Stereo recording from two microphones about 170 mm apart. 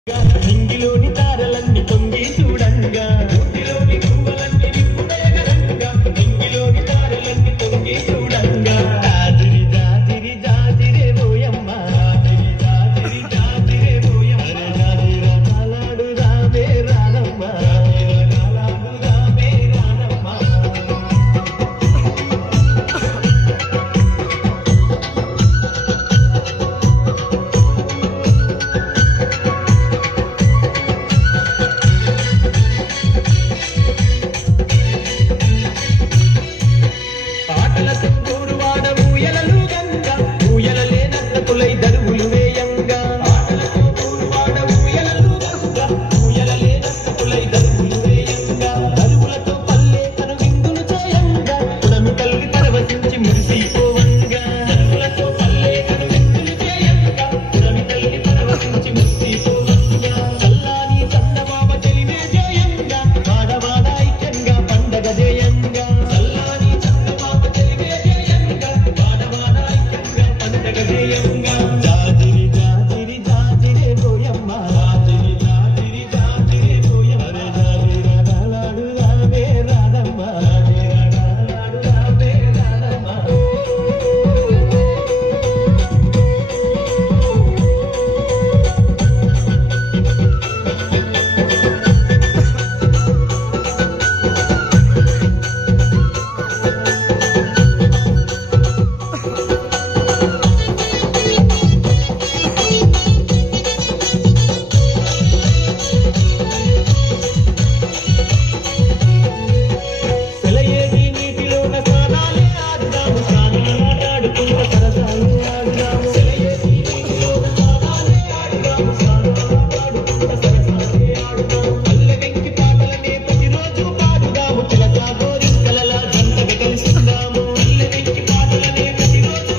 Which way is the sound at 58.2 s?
25° left (ahead or behind).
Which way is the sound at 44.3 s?
35° left (ahead or behind).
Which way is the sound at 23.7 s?
25° left (ahead or behind).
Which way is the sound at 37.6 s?
25° left (ahead or behind).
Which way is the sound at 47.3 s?
45° left (ahead or behind).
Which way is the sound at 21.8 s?
20° left (ahead or behind).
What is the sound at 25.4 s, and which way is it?
Music, 35° left (ahead or behind).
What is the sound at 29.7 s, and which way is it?
Music, 25° left (ahead or behind).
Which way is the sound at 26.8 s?
55° left (ahead or behind).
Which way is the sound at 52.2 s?
25° left (ahead or behind).